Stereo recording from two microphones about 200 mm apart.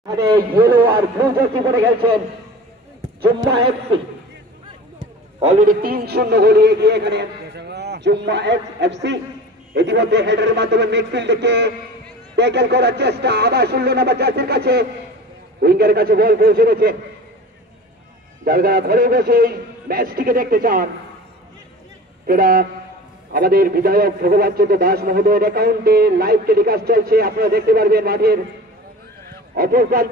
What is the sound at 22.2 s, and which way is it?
A man's voice, 45° right (ahead or behind).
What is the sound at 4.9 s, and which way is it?
A man's voice, 40° right (ahead or behind).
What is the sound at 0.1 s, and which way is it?
Speech, 15° right (ahead or behind).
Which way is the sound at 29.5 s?
50° right (ahead or behind).